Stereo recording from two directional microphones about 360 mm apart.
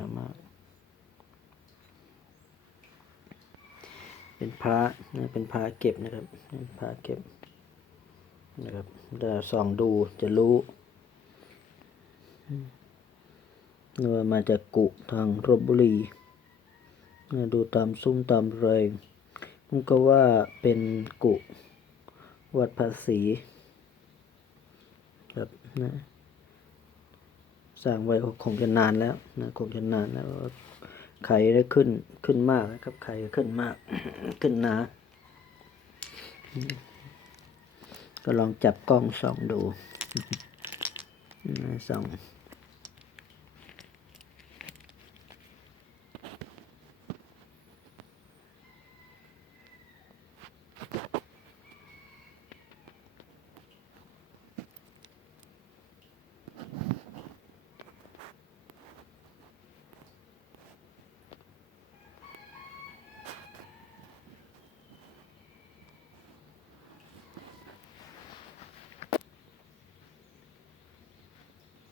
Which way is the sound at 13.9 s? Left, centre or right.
Centre.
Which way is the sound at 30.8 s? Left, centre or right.
Centre.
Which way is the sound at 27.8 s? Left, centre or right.
Centre.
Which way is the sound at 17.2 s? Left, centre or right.
Centre.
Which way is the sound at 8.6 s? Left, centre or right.
Centre.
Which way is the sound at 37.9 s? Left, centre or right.
Centre.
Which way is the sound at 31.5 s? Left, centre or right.
Centre.